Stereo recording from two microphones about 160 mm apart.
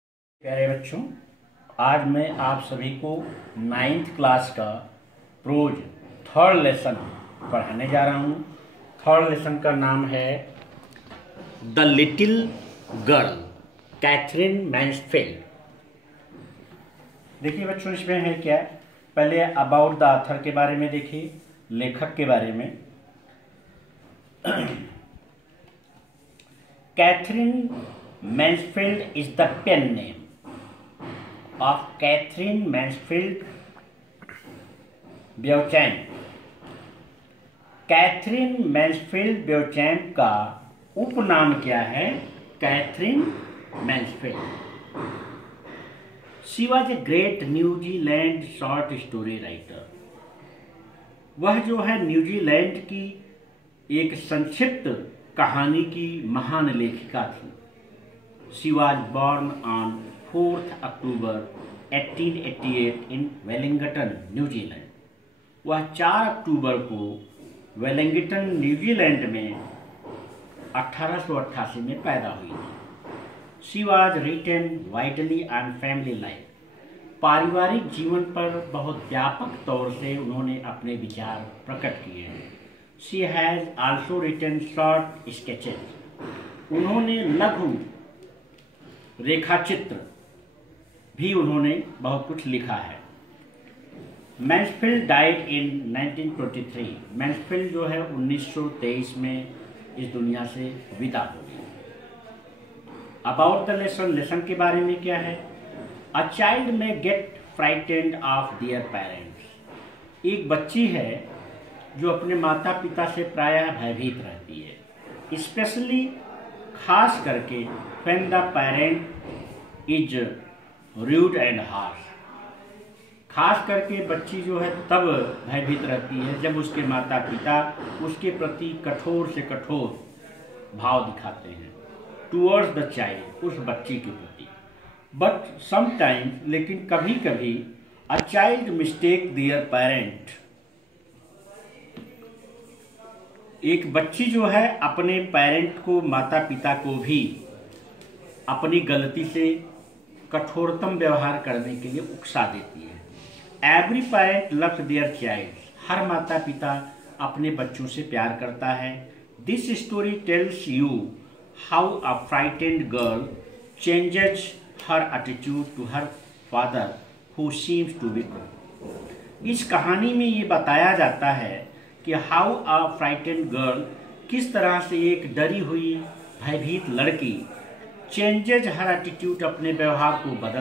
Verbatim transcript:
प्यारे बच्चों, आज मैं आप सभी को नाइन्थ क्लास का प्रोज थर्ड लेसन पढ़ाने जा रहा हूँ। थर्ड लेसन का नाम है the little girl, Catherine Mansfield. देखिए बच्चों, इसमें है क्या, पहले अबाउट द ऑथर के बारे में देखिए, लेखक के बारे में। Catherine Mansfield is the pen name of Catherine Mansfield Beauchamp। Catherine Mansfield Beauchamp का उपनाम क्या है? Catherine Mansfield. She was a great New Zealand short story writer. वह जो है न्यूजीलैंड की एक संक्षिप्त कहानी की महान लेखिका थी। She was born on fourth अक्टूबर अठारह सौ अट्ठासी इन वेलिंगटन, न्यूजीलैंड। वह चार अक्टूबर को वेलिंगटन, न्यूजीलैंड में अठारह सौ अट्ठासी में पैदा हुई थी। She was written widely on family life. पारिवारिक जीवन पर बहुत व्यापक तौर से उन्होंने अपने विचार प्रकट किए हैं। She has also written short sketches. उन्होंने लघु रेखाचित्र भी उन्होंने बहुत कुछ लिखा है। Mansfield died in nineteen twenty three. Mansfield जो है उन्नीस सौ तेईस में इस दुनिया से विदा हो गई। अबाउट द लेसन, लेसन के बारे में क्या है? अ चाइल्ड में gate frightened of their parents. एक बच्ची है जो अपने माता पिता से प्रायः भयभीत रहती है, स्पेशली खास करके when the parent is rude and harsh. खास करके बच्ची जो है तब भयभीत रहती है जब उसके माता पिता उसके प्रति कठोर से कठोर भाव दिखाते हैं टूवर्ड्स द चाइल्ड, उस बच्ची के प्रति। बट समटाइम्स, लेकिन कभी कभी, a child mistake there parent. एक बच्ची जो है अपने पेरेंट को, माता पिता को भी अपनी गलती से कठोरतम व्यवहार करने के लिए उकसा देती है। Every parent loves their child. हर माता पिता अपने बच्चों से प्यार करता है। This story tells you how a frightened girl changes her attitude to her father who seems to be good. इस कहानी में ये बताया जाता है कि हाउ अ फ्राइटेंड गर्ल, किस तरह से एक डरी हुई भयभीत लड़की चेंजेज हर एटीट्यूड, अपने व्यवहार को बदल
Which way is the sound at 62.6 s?
15° left (ahead or behind).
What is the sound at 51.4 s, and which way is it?
A man's voice, 15° left (ahead or behind).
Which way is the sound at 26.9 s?
10° left (ahead or behind).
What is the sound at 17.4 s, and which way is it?
Speech, 5° left (ahead or behind).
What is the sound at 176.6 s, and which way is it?
Speech, 10° left (ahead or behind).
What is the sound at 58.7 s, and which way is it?
A man's voice, 15° left (ahead or behind).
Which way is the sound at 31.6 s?
10° left (ahead or behind).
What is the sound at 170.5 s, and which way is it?
Speech, 10° left (ahead or behind).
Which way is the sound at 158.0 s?
10° left (ahead or behind).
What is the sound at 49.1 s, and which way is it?
Speech, 25° left (ahead or behind).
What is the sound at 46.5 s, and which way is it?
A man's voice, 10° left (ahead or behind).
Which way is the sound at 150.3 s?
15° left (ahead or behind).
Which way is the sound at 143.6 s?
10° left (ahead or behind).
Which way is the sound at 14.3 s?
65° left (ahead or behind).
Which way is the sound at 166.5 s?
10° left (ahead or behind).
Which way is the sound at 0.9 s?
15° left (ahead or behind).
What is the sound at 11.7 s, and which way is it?
A man's voice, 90° left.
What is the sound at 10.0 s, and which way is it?
Speech, 25° left (ahead or behind).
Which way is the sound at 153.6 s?
5° left (ahead or behind).